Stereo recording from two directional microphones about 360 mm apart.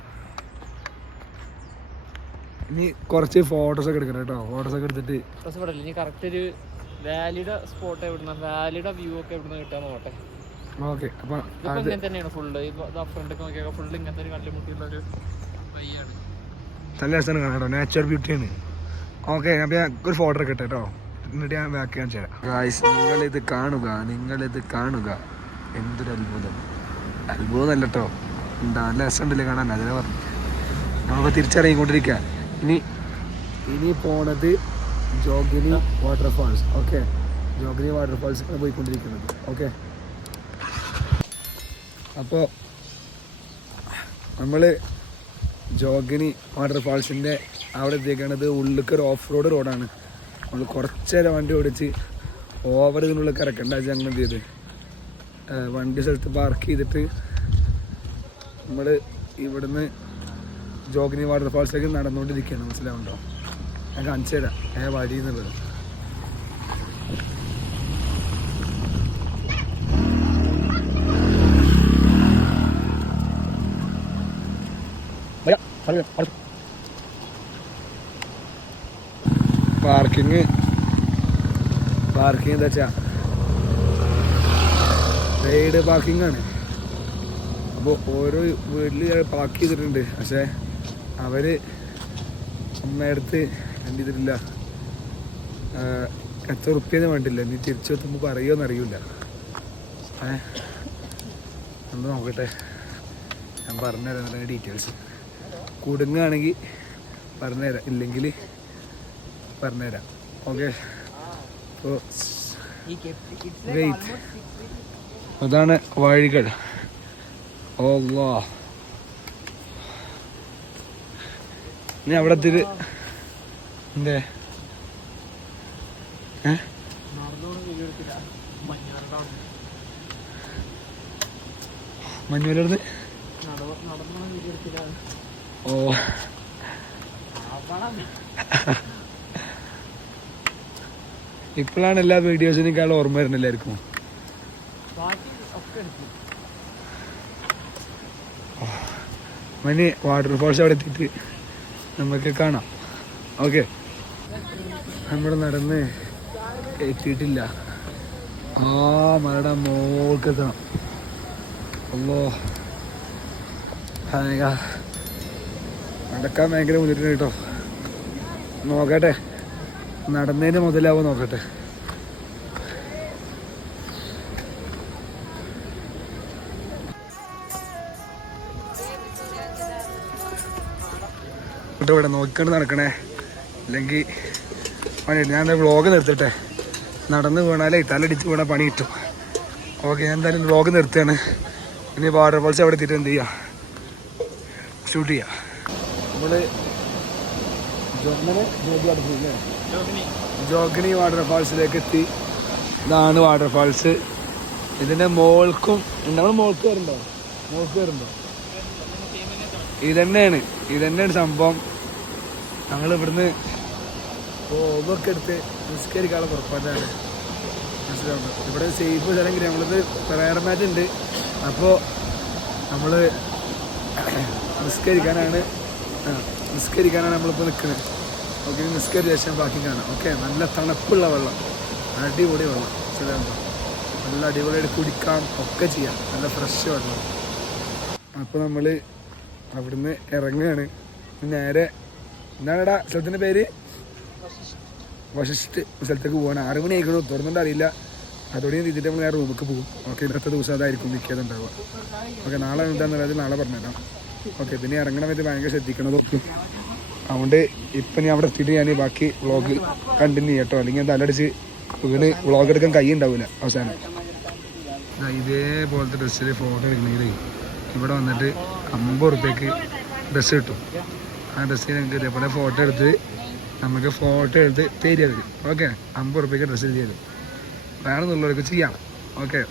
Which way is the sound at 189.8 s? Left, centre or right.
Centre.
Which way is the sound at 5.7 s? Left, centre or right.
Centre.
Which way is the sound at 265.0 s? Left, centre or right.
Centre.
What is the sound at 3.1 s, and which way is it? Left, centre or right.
Speech, centre.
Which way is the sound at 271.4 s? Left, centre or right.
Centre.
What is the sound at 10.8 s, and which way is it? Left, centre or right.
Speech, centre.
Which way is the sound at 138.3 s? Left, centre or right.
Centre.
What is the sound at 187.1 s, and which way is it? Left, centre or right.
Speech, centre.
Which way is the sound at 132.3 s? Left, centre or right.
Centre.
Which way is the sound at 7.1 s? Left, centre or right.
Centre.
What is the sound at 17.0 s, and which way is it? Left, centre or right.
Speech, centre.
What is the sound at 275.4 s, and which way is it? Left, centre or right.
Speech, centre.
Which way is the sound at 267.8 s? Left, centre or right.
Centre.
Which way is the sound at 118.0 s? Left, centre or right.
Centre.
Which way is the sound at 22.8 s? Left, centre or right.
Centre.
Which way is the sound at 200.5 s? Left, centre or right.
Centre.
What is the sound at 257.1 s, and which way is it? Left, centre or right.
Speech, centre.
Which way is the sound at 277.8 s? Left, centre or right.
Centre.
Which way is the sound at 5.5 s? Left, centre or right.
Centre.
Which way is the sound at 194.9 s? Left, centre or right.
Centre.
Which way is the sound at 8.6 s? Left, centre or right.
Centre.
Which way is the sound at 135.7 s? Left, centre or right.
Centre.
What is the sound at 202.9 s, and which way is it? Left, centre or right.
Speech, centre.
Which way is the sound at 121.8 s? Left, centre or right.
Centre.